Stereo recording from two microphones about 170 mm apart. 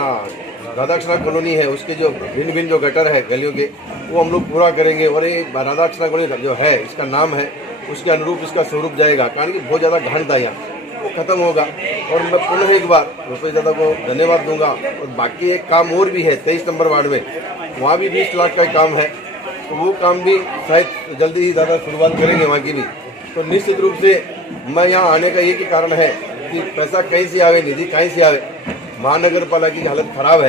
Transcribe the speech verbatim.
Radhakrishna colony है उसके जो भिन्न भिन्न जो गटर है गलियों के वो हम लोग पूरा करेंगे और ये राधाकृष्णा कॉलोनी जो है इसका नाम है उसके अनुरूप इसका स्वरूप जाएगा, कारण कि बहुत ज़्यादा घाट था यहाँ, वो खत्म होगा। और मैं पुनः एक बार रुपेश दादा को धन्यवाद दूंगा। और बाकी एक काम और भी है तेईस नंबर वार्ड में, वहाँ भी बीस लाख का काम है, तो वो काम भी शायद जल्दी ही दादा शुरुआत करेंगे वहाँ की भी। तो निश्चित रूप से मैं यहाँ आने का एक ही कारण है कि पैसा कहीं से आवे, निधि कहीं से आवे, महानगर पालिका की हालत खराब है।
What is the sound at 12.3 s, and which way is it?
A man's voice, 35° left (ahead or behind).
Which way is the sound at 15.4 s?
35° left (ahead or behind).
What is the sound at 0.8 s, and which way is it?
A man's voice, 35° left (ahead or behind).